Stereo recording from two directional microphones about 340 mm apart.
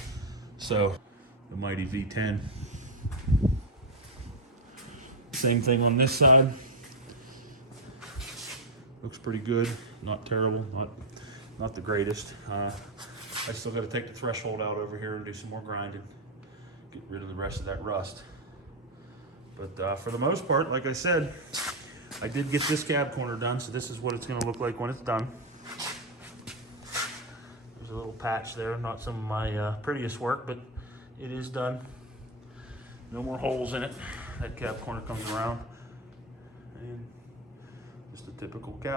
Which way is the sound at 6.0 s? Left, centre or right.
Right.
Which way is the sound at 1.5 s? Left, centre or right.
Centre.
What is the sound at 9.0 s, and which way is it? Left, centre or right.
Speech, centre.